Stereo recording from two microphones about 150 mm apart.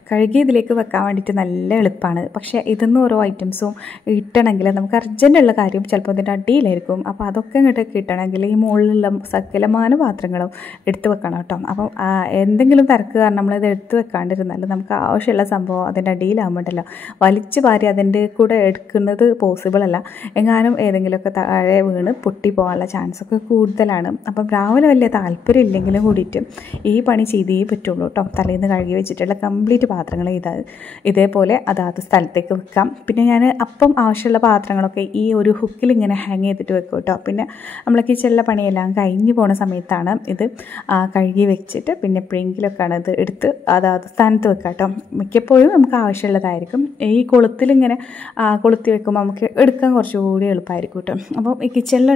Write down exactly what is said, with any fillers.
കഴുകി ഇതിലേക്ക് വെക്കാൻ വേണ്ടിയിട്ട് നല്ല എളുപ്പമാണ്. പക്ഷേ ഇതിന്ന് ഓരോ ഐറ്റംസും ഇട്ടണമെങ്കിൽ നമുക്ക് അർജൻറ്റുള്ള കാര്യം ചിലപ്പോൾ ഇതിൻ്റെ അടിയിലായിരിക്കും. അപ്പോൾ അതൊക്കെ ഇങ്ങോട്ട് കിട്ടണമെങ്കിൽ ഈ മുകളിലുള്ള സകലമാന പാത്രങ്ങളും എടുത്ത് വെക്കണം കേട്ടോ. അപ്പം എന്തെങ്കിലും തിരക്ക് കാരണം നമ്മളിത് എടുത്ത് വെക്കാണ്ടിരുന്നാൽ നമുക്ക് ആവശ്യമുള്ള സംഭവം അതിൻ്റെ അടിയിലാകുമ്പോഴല്ലോ വലിച്ചു വാരി അതിൻ്റെ കൂടെ എടുക്കുന്നത് പോസിബിൾ അല്ല. എങ്ങാനും ഏതെങ്കിലുമൊക്കെ താഴെ വീണ് പൊട്ടി പോകാനുള്ള ചാൻസൊക്കെ കൂടുതലാണ്. അപ്പം രാവിലെ വലിയ താല്പര്യം ഇല്ലെങ്കിലും കൂടിയിട്ട് ഈ പണി ചെയ്തേ പറ്റുള്ളൂ കേട്ടോ. തലേന്ന് കഴുകി വെച്ചിട്ടുള്ള കംപ്ലീറ്റ് പാത്രങ്ങൾ ഇത് ഇതേപോലെ അതാത് സ്ഥലത്തേക്ക് വെക്കാം. പിന്നെ ഞാൻ അപ്പം ആവശ്യമുള്ള പാത്രങ്ങളൊക്കെ ഈ ഒരു ഹുക്കിൽ ഇങ്ങനെ ഹാങ് ചെയ്തിട്ട് വെക്കും കേട്ടോ. പിന്നെ നമ്മൾ കിച്ചണിലെ പണിയെല്ലാം കഴിഞ്ഞ് പോകുന്ന സമയത്താണ് ഇത് കഴുകി വെച്ചിട്ട് പിന്നെ എപ്പോഴെങ്കിലുമൊക്കെയാണ് ഇത് എടുത്ത് അതാത് സ്ഥാനത്ത് വെക്കാം കേട്ടോ. മിക്കപ്പോഴും നമുക്ക് ആവശ്യമുള്ളതായിരിക്കും. ഈ കൊളുത്തിലിങ്ങനെ കൊളുത്തി വെക്കുമ്പോൾ നമുക്ക് എടുക്കാൻ കുറച്ചുകൂടി എളുപ്പമായിരിക്കും കേട്ടോ. അപ്പം ഈ കിച്ചണിൽ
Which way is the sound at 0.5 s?
Centre (ahead or behind).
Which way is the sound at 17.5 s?
15° left (ahead or behind).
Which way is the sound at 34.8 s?
10° left (ahead or behind).